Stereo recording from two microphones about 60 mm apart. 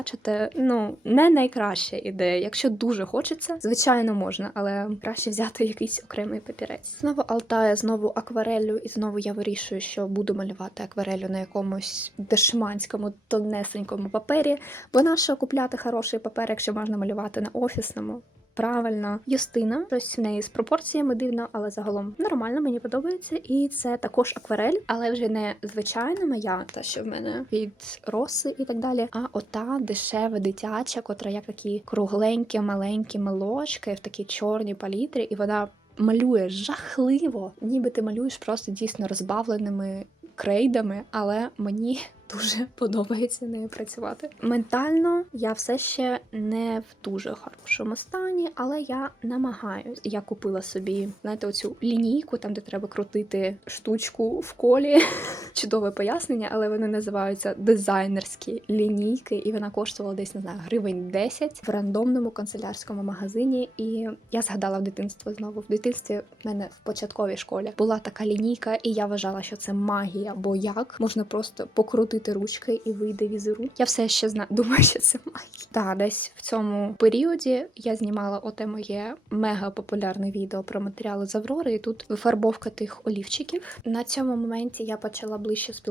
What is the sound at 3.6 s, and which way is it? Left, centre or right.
Speech, left.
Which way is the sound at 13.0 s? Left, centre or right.
Left.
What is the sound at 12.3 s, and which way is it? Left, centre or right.
Speech, left.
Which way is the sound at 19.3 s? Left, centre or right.
Centre.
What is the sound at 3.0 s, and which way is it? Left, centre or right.
Speech, left.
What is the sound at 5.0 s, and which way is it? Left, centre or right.
Speech, left.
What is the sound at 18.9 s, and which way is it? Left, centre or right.
Speech, left.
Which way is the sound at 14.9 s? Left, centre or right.
Left.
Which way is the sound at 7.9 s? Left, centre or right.
Left.